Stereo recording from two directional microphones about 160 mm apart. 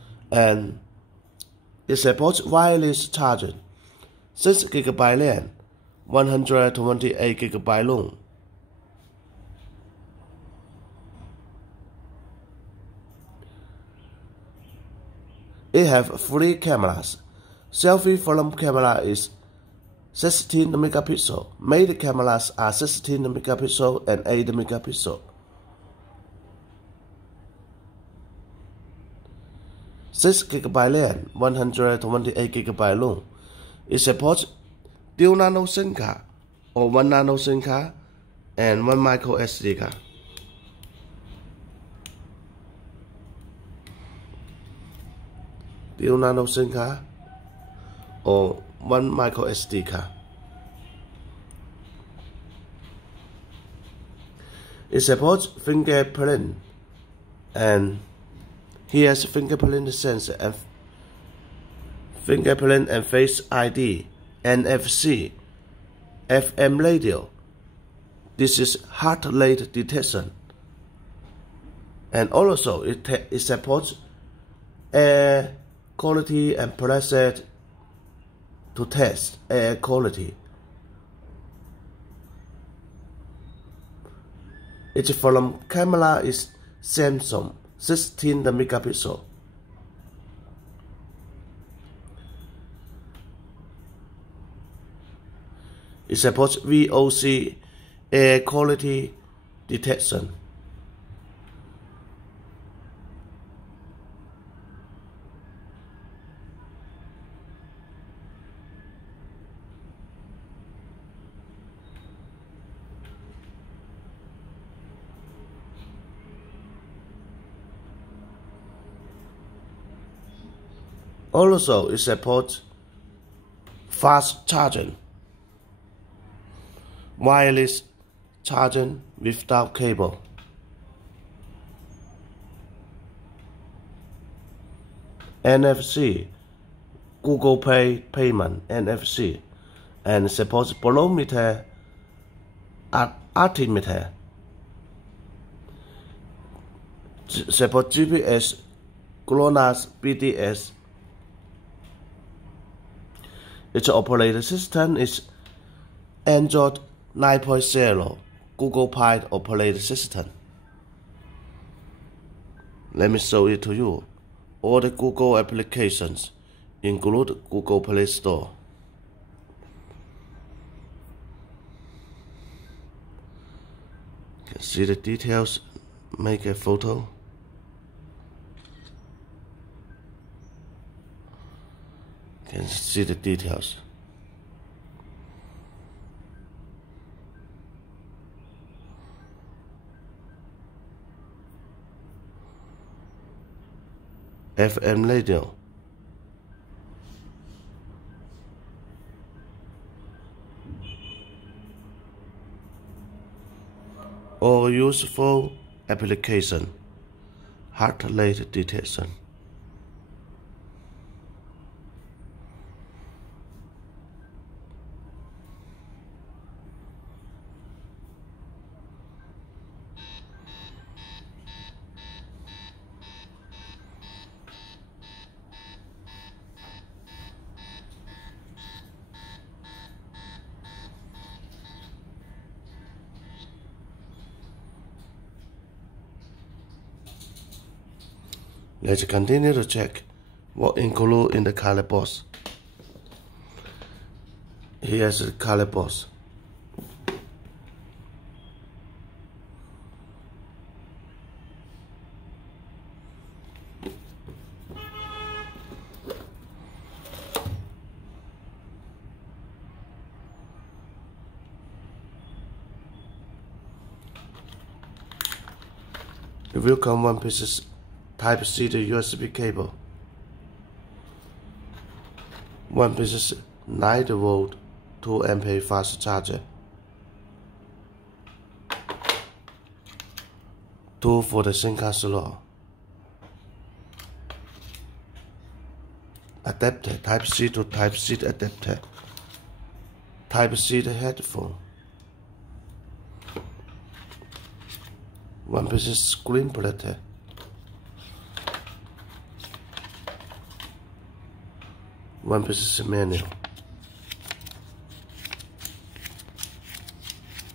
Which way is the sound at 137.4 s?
15° left (ahead or behind).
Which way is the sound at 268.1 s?
20° right (ahead or behind).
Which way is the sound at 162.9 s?
80° right.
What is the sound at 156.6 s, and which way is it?
Speech, 30° right (ahead or behind).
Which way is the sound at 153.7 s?
15° left (ahead or behind).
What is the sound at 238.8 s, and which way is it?
Speech, 40° right (ahead or behind).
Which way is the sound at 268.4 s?
25° right (ahead or behind).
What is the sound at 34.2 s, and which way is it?
Speech, 30° right (ahead or behind).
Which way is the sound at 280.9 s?
35° right (ahead or behind).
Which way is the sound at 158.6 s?
50° right (ahead or behind).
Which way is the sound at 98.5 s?
15° left (ahead or behind).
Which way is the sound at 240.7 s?
70° right (ahead or behind).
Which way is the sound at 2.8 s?
40° right (ahead or behind).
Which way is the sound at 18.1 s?
30° right (ahead or behind).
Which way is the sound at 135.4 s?
15° left (ahead or behind).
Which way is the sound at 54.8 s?
25° left (ahead or behind).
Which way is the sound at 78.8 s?
25° left (ahead or behind).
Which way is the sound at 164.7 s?
40° right (ahead or behind).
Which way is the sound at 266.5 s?
30° right (ahead or behind).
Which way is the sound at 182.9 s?
40° right (ahead or behind).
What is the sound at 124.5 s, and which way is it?
Speech, 35° right (ahead or behind).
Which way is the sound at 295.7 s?
30° right (ahead or behind).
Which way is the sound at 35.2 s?
70° right (ahead or behind).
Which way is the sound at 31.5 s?
40° right (ahead or behind).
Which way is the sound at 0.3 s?
35° right (ahead or behind).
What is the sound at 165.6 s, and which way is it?
Speech, 45° right (ahead or behind).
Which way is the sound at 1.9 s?
25° right (ahead or behind).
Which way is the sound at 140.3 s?
15° left (ahead or behind).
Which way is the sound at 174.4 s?
80° right.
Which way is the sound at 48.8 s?
35° right (ahead or behind).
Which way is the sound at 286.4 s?
25° right (ahead or behind).